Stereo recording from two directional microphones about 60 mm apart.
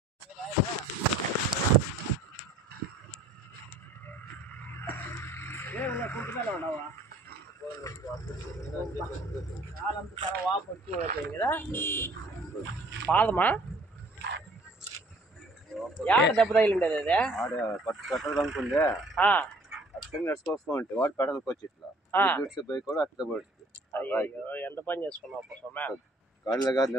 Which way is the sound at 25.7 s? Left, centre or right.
Left.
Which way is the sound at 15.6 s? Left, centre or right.
Centre.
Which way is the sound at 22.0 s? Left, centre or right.
Left.